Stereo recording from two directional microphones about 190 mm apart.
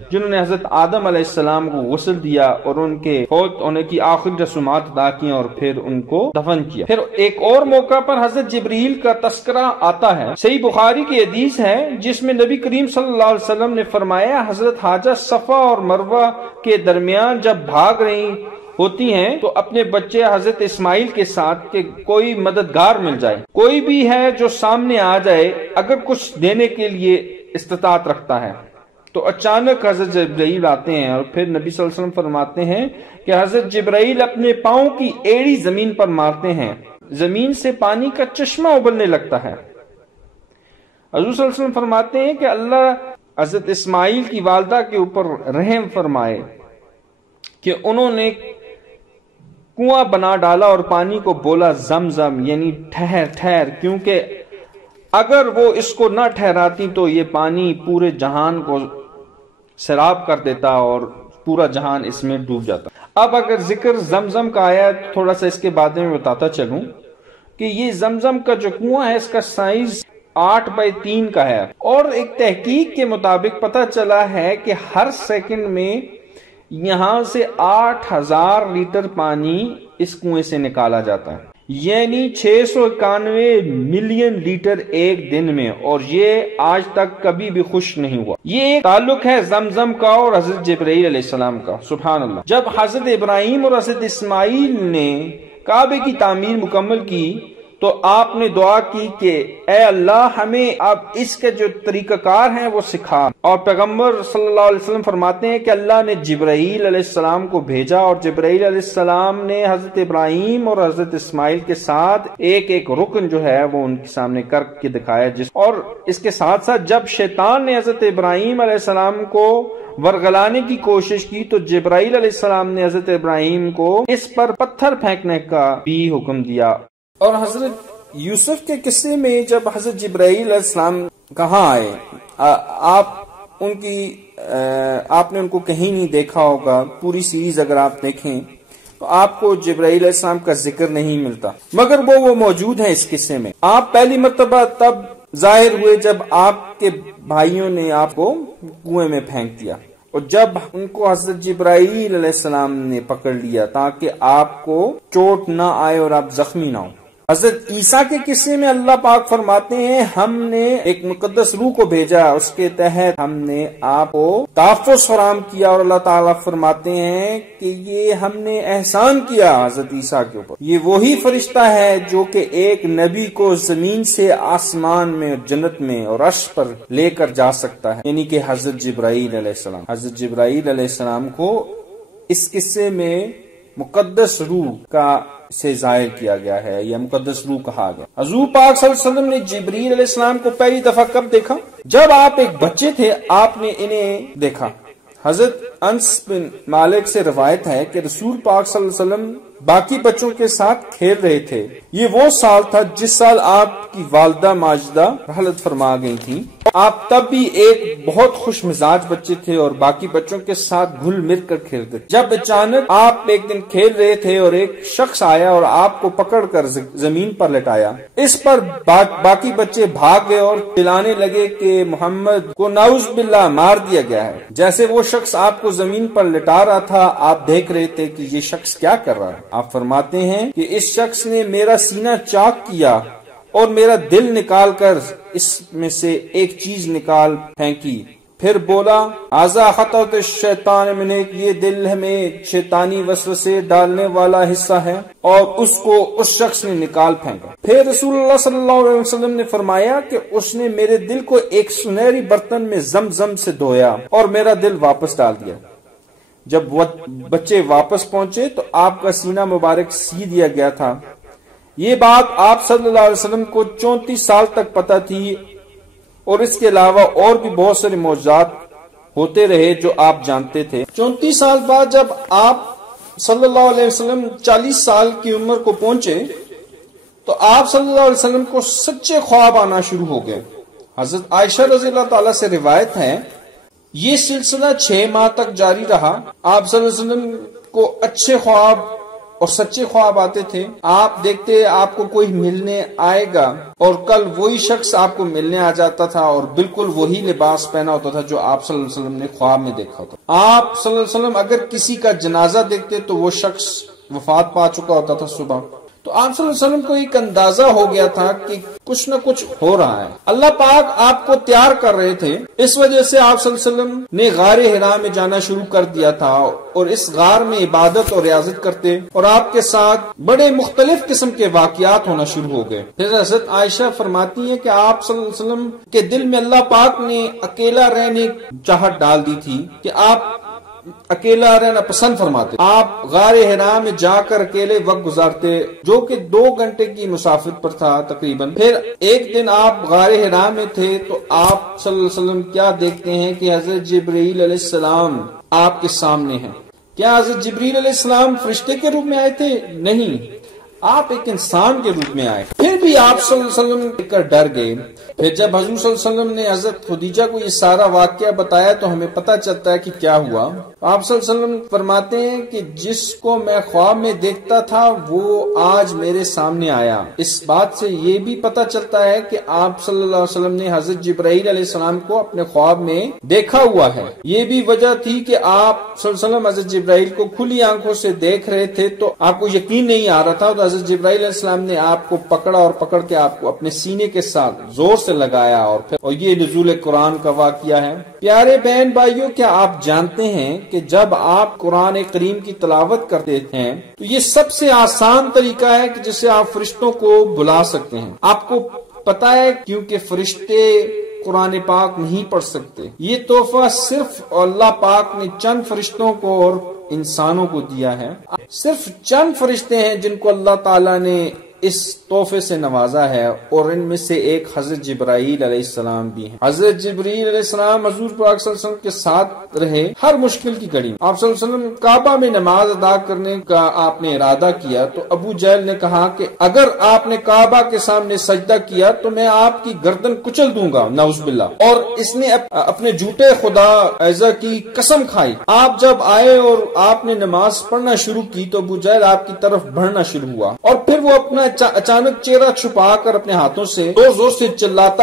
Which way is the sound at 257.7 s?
5° right (ahead or behind).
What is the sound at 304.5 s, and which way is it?
A woman's voice, 20° right (ahead or behind).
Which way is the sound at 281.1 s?
20° right (ahead or behind).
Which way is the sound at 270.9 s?
20° right (ahead or behind).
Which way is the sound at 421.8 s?
25° right (ahead or behind).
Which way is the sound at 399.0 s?
25° right (ahead or behind).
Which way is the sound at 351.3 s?
20° right (ahead or behind).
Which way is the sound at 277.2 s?
20° right (ahead or behind).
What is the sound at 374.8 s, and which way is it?
A man's voice, 20° right (ahead or behind).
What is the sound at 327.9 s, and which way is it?
A man's voice, 25° right (ahead or behind).